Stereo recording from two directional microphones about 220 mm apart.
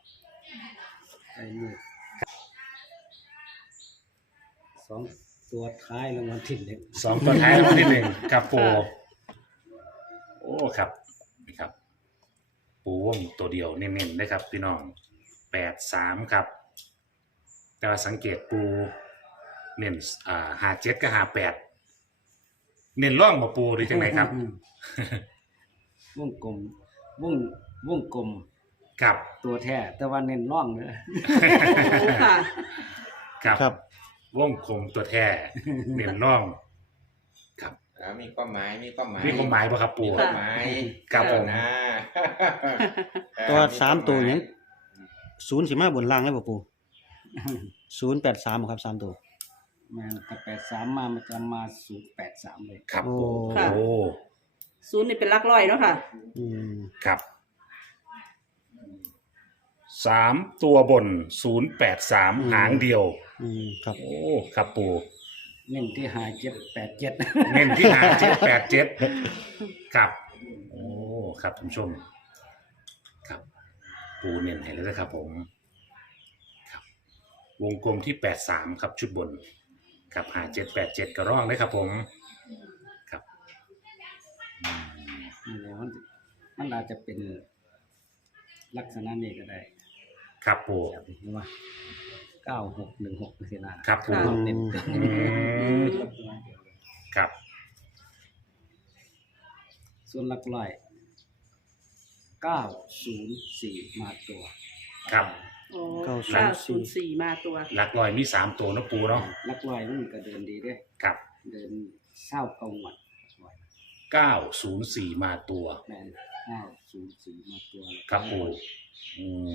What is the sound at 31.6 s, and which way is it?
Snicker, 55° right (ahead or behind).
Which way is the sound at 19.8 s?
50° right (ahead or behind).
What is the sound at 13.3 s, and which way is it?
Speech, 50° right (ahead or behind).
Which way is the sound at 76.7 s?
50° right (ahead or behind).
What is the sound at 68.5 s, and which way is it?
Speech, 50° right (ahead or behind).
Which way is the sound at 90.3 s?
55° right (ahead or behind).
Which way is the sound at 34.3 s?
55° right (ahead or behind).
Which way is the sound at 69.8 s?
50° right (ahead or behind).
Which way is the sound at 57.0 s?
45° right (ahead or behind).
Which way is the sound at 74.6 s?
55° right (ahead or behind).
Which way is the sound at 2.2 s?
35° right (ahead or behind).